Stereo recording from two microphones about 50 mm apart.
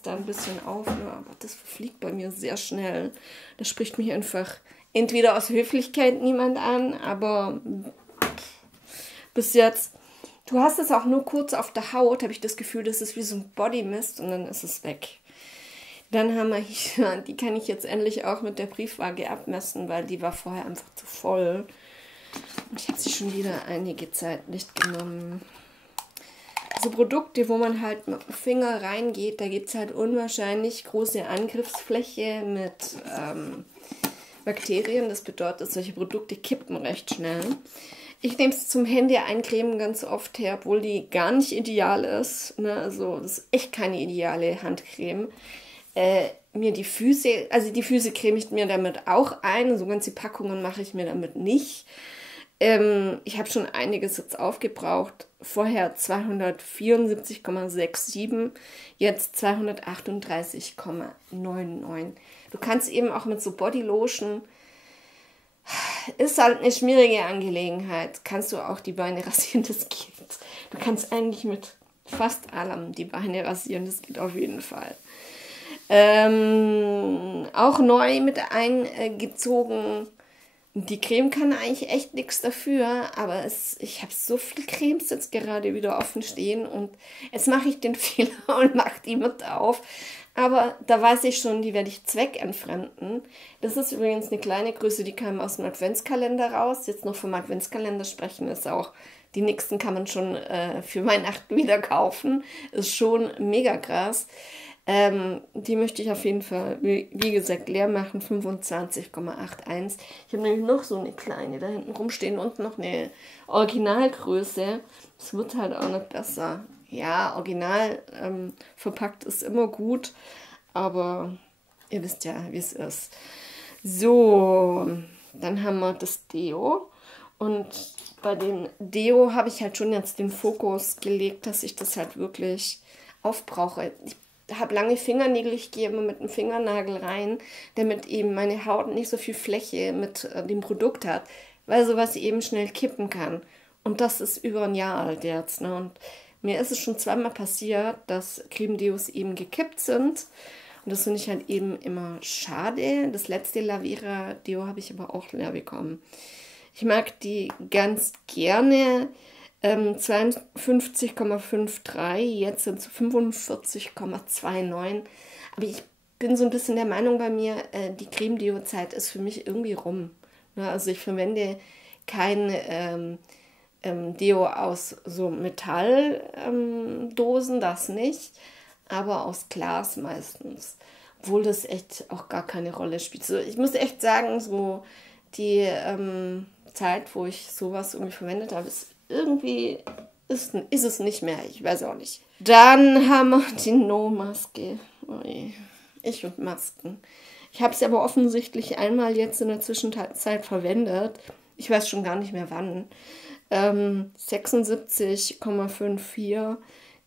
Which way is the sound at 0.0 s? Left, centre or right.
Centre.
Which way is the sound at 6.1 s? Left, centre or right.
Centre.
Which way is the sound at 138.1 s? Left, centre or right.
Centre.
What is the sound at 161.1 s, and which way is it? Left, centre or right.
Speech, centre.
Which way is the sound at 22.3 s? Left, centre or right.
Centre.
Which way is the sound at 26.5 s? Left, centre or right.
Centre.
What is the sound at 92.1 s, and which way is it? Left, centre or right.
Speech, centre.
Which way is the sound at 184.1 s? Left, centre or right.
Centre.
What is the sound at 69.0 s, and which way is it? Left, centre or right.
Speech, centre.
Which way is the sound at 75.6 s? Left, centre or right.
Centre.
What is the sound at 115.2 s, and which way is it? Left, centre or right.
Speech, centre.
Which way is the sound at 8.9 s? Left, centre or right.
Centre.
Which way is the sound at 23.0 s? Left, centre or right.
Centre.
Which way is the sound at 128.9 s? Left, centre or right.
Centre.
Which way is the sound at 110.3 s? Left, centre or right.
Centre.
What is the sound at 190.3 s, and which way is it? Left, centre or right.
A woman's voice, centre.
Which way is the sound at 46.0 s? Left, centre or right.
Centre.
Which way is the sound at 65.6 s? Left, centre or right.
Centre.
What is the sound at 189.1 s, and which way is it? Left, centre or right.
Speech, centre.